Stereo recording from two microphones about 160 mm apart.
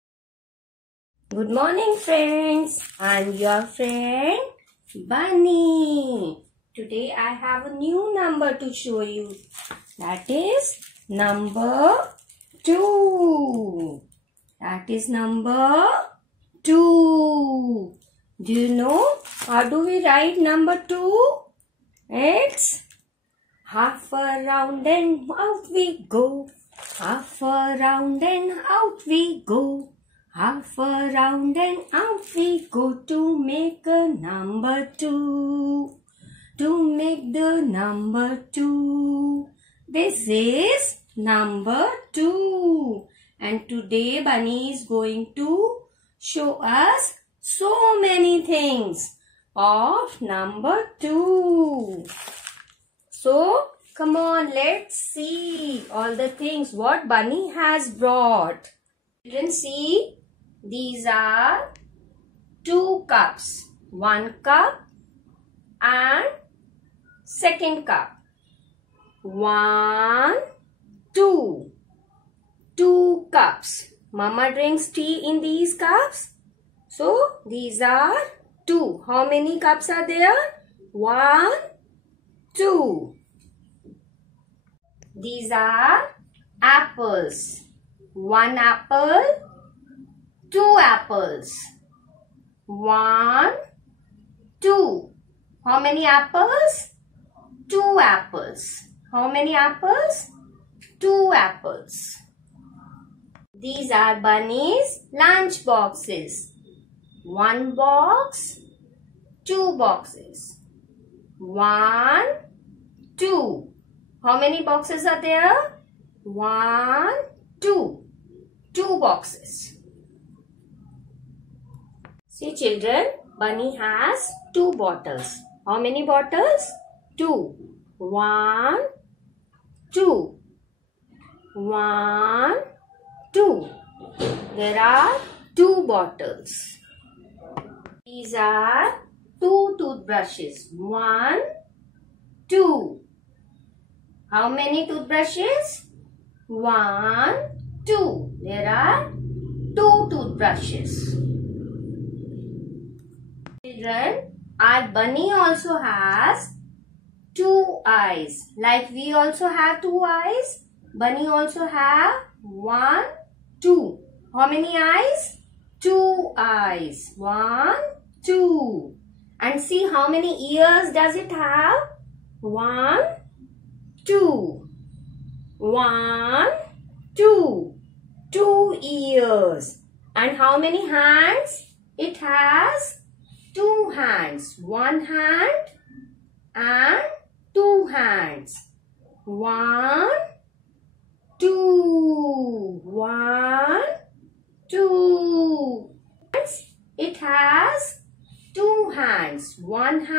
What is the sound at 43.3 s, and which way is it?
A woman's voice, 40° right (ahead or behind).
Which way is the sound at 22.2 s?
35° right (ahead or behind).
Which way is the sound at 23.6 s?
30° right (ahead or behind).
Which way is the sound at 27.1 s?
40° right (ahead or behind).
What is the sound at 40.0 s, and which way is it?
A woman's voice, 50° right (ahead or behind).